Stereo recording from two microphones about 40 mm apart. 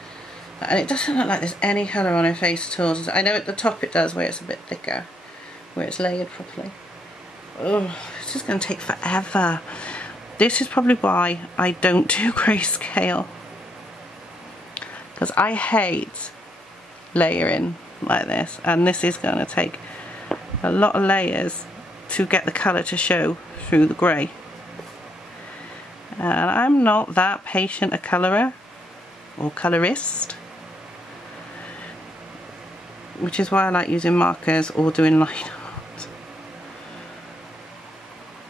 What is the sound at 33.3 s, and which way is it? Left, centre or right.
Speech, left.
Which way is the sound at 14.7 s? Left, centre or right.
Left.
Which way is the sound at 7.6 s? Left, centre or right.
Left.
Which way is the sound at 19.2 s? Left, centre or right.
Left.